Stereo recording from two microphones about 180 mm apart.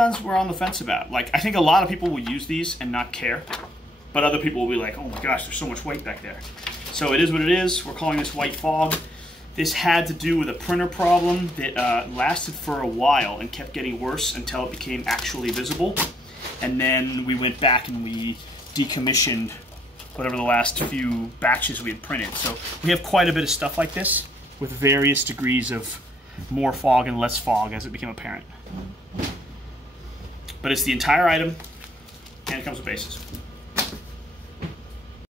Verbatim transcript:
guns we're on the fence about. Like, I think a lot of people will use these and not care, but other people will be like, oh my gosh, there's so much white back there. So it is what it is. We're calling this white fog. This had to do with a printer problem that uh, lasted for a while and kept getting worse until it became actually visible. And then we went back and we decommissioned whatever the last few batches we had printed. So we have quite a bit of stuff like this with various degrees of more fog and less fog as it became apparent. But it's the entire item, and it comes with bases.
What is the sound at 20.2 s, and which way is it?
Speech, 5° left (ahead or behind).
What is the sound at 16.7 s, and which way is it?
Speech, 15° left (ahead or behind).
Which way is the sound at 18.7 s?
25° left (ahead or behind).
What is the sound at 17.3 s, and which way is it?
Speech, 30° left (ahead or behind).